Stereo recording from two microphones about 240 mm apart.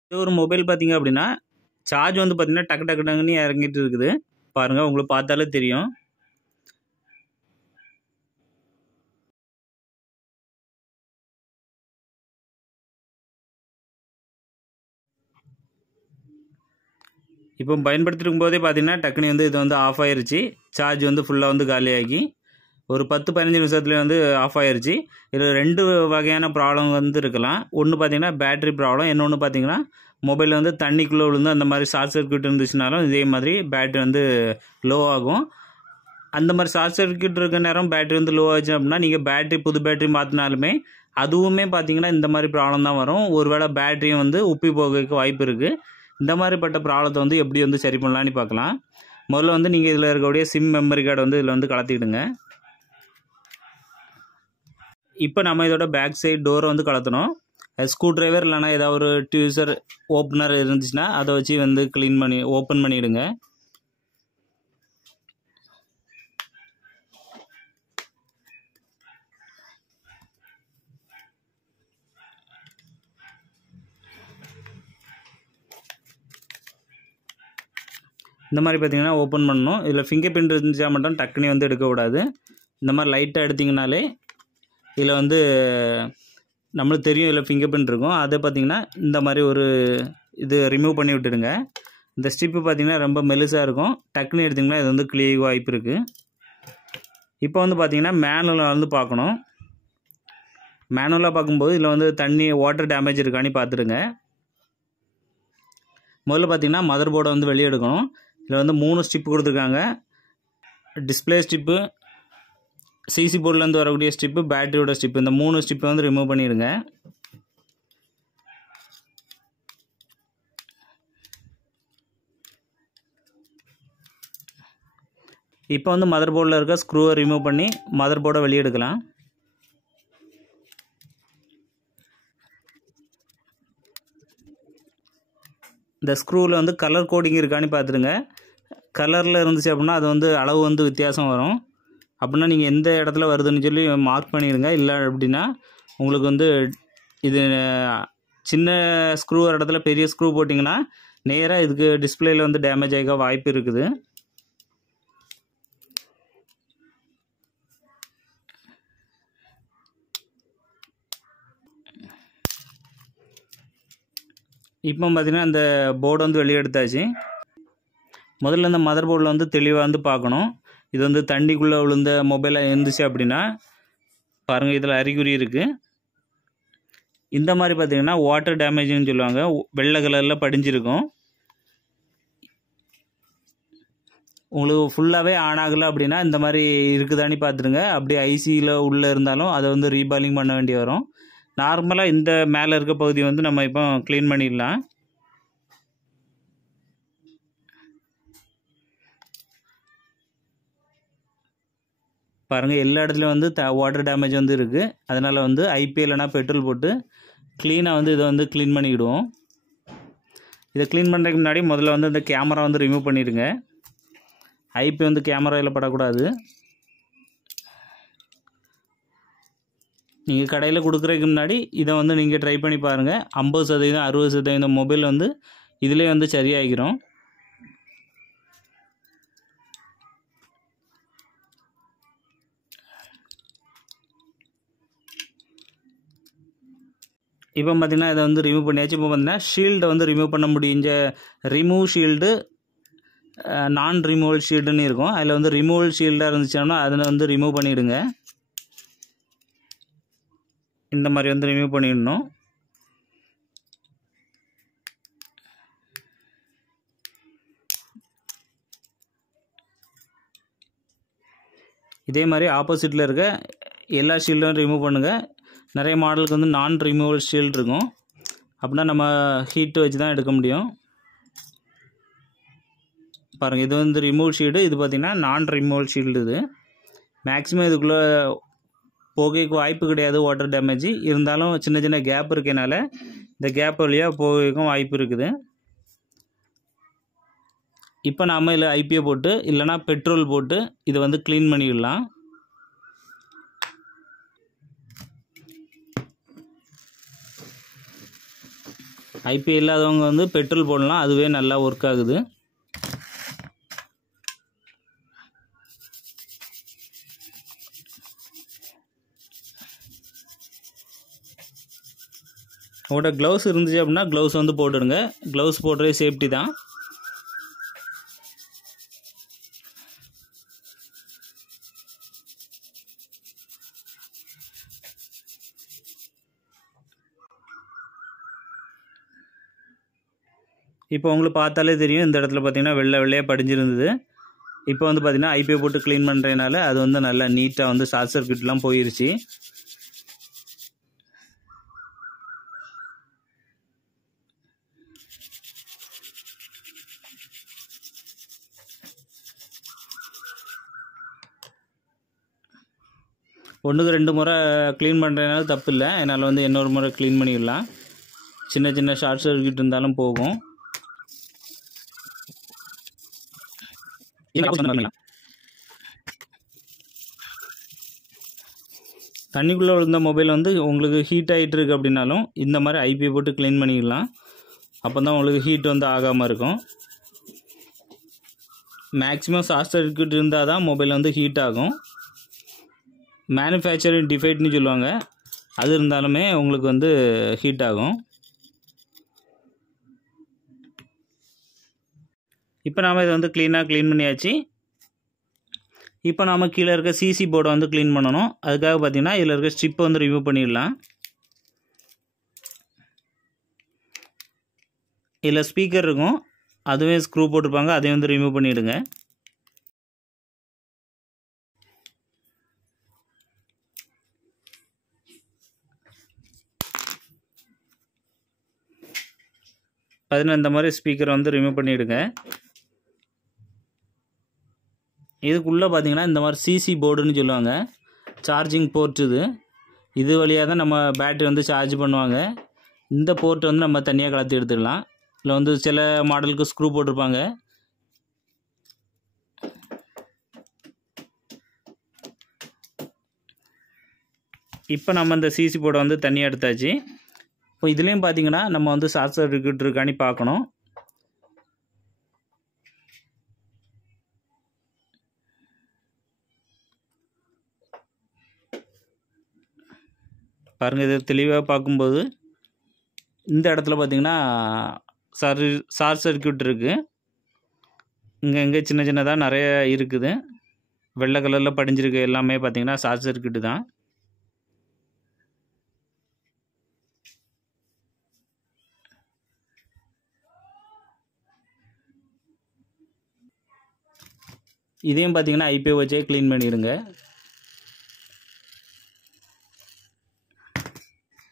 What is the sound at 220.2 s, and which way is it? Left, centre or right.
A man's voice, centre.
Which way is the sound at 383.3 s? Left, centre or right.
Centre.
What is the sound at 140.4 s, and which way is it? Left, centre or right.
Speech, centre.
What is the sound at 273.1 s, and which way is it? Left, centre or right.
Speech, centre.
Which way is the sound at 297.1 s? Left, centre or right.
Centre.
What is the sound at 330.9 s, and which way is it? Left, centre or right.
A man's voice, centre.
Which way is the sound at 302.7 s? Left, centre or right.
Centre.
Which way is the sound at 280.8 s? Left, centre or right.
Centre.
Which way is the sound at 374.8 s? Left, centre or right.
Left.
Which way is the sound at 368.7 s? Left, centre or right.
Centre.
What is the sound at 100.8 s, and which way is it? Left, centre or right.
A man's voice, centre.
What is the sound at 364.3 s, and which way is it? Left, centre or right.
A man's voice, centre.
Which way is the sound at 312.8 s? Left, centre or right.
Centre.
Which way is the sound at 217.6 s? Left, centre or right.
Left.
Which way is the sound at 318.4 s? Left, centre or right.
Centre.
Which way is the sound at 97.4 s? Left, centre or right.
Centre.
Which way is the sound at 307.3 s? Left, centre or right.
Centre.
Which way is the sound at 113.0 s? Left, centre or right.
Centre.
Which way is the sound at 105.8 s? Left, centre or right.
Centre.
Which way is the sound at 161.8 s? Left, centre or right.
Left.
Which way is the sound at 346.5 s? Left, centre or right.
Centre.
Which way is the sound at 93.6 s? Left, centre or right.
Centre.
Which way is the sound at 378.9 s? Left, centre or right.
Centre.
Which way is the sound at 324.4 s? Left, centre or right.
Left.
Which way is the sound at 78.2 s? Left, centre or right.
Centre.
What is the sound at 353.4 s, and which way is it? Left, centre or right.
Speech, centre.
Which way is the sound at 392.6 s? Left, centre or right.
Centre.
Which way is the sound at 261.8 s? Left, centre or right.
Centre.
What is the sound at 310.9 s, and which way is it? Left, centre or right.
Rub, centre.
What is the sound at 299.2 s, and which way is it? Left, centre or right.
Speech, centre.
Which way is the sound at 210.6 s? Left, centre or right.
Centre.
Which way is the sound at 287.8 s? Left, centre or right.
Centre.